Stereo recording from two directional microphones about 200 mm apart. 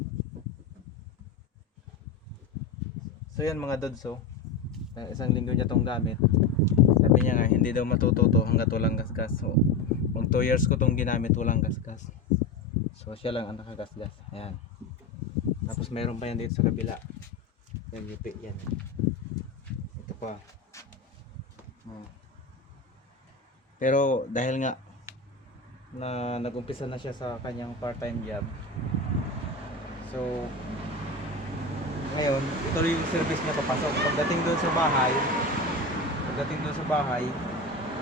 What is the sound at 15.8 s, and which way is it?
Speech, 30° left (ahead or behind).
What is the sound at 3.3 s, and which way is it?
Speech, 15° left (ahead or behind).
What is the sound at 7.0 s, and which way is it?
Speech, 40° left (ahead or behind).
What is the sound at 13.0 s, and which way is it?
Speech, 30° left (ahead or behind).